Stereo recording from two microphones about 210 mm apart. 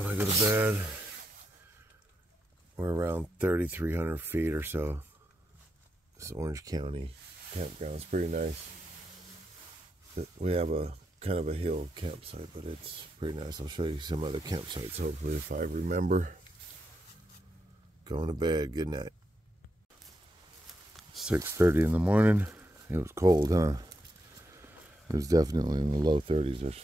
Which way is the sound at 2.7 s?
15° right (ahead or behind).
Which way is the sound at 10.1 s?
30° right (ahead or behind).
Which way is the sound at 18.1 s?
20° right (ahead or behind).